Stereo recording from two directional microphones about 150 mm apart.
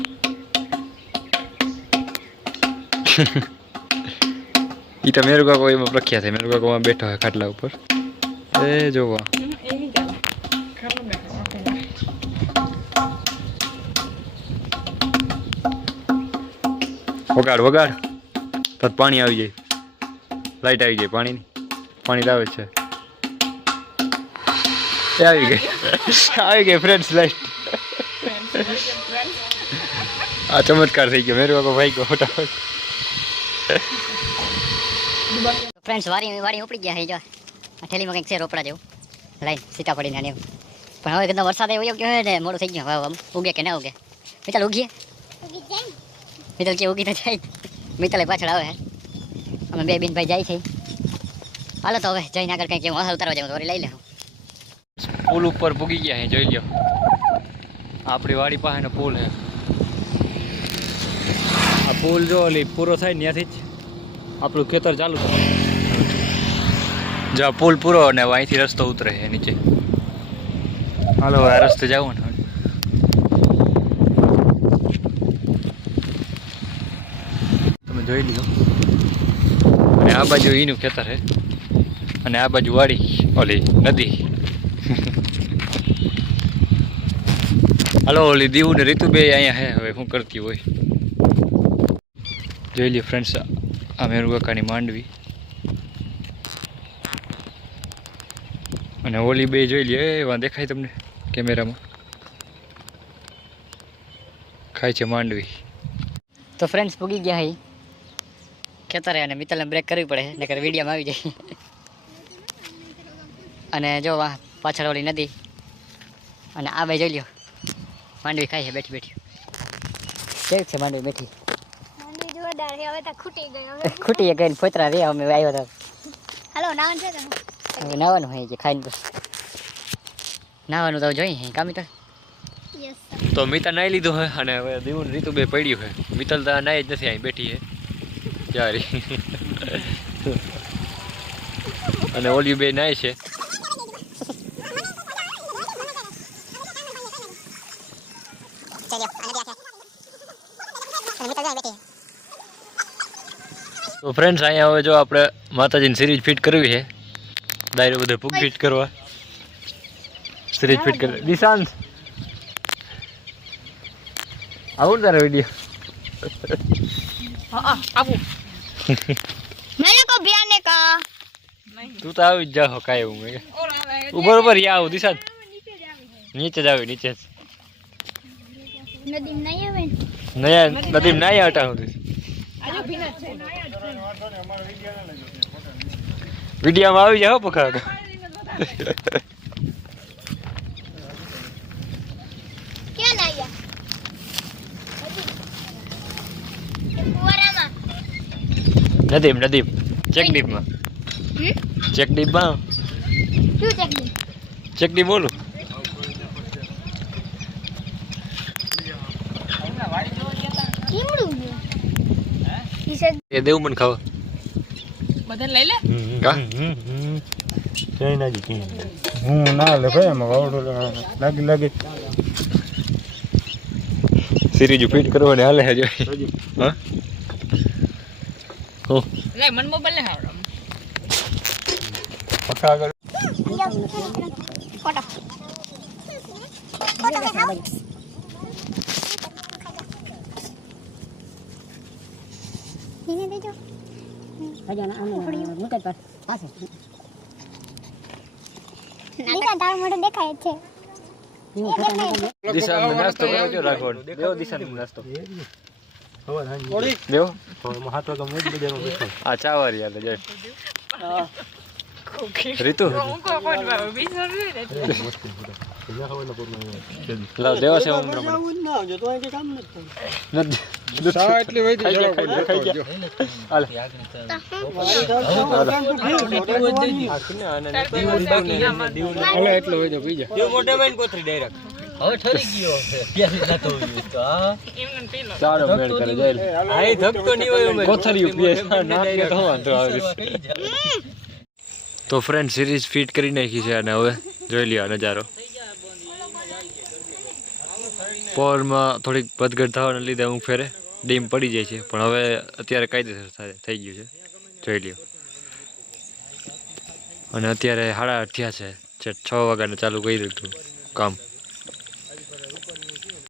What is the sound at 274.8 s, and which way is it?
Speech, 90° right.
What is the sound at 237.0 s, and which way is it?
A man's voice, 15° left (ahead or behind).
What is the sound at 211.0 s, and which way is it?
Horse, 25° left (ahead or behind).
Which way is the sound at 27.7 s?
10° right (ahead or behind).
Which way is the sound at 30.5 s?
Centre (ahead or behind).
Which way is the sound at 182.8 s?
70° right (ahead or behind).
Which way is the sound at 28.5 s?
15° right (ahead or behind).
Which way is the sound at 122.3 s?
10° left (ahead or behind).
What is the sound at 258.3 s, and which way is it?
Speech, 10° right (ahead or behind).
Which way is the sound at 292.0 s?
Centre (ahead or behind).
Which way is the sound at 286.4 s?
55° left (ahead or behind).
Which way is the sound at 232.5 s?
10° right (ahead or behind).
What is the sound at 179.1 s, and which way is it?
Speech, 90° right.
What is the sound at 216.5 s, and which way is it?
Speech, 75° right (ahead or behind).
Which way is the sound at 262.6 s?
20° left (ahead or behind).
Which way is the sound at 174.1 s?
Centre (ahead or behind).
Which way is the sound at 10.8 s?
90° right.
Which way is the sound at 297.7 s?
40° left (ahead or behind).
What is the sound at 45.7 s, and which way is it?
Speech, 35° left (ahead or behind).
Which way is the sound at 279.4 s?
65° right (ahead or behind).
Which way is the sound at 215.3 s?
40° right (ahead or behind).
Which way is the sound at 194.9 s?
20° right (ahead or behind).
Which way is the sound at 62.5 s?
50° left (ahead or behind).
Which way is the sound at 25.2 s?
20° right (ahead or behind).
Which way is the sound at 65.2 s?
55° left (ahead or behind).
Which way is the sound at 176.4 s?
Centre (ahead or behind).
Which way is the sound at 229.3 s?
90° right.